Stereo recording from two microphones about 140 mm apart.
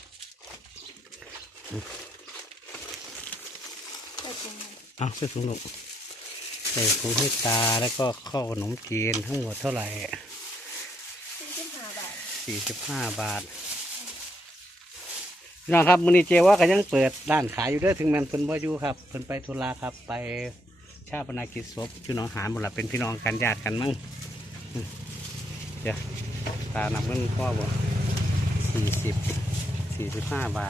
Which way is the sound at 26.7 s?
10° left (ahead or behind).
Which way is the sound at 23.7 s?
35° left (ahead or behind).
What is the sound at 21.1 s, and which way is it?
Speech, 10° left (ahead or behind).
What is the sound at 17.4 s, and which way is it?
Speech, 20° right (ahead or behind).